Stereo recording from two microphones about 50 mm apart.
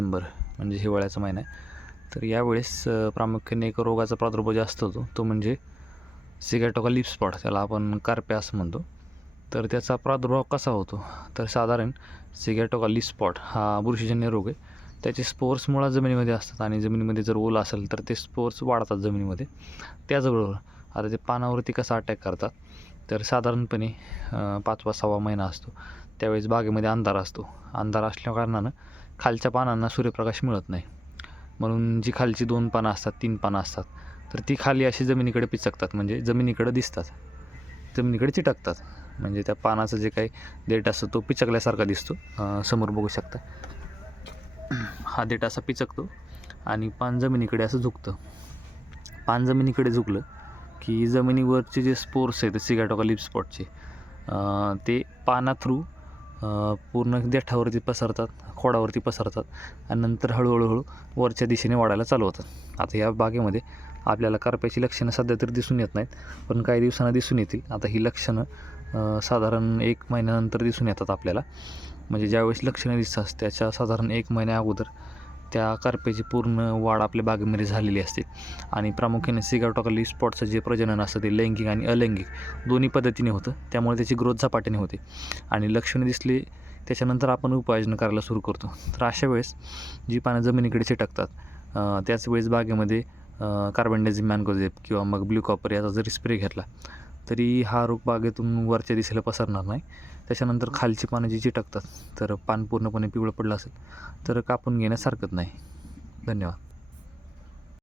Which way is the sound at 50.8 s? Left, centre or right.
Right.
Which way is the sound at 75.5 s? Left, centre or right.
Right.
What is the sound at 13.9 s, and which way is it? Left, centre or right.
Speech, right.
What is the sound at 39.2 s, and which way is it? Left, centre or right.
Speech, right.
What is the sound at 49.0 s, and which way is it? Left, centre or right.
Speech, right.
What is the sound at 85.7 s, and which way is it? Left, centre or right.
Speech, right.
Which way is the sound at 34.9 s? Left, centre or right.
Right.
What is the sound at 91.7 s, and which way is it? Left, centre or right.
Speech, right.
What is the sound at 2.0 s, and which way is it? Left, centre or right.
Speech, right.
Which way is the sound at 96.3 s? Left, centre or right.
Right.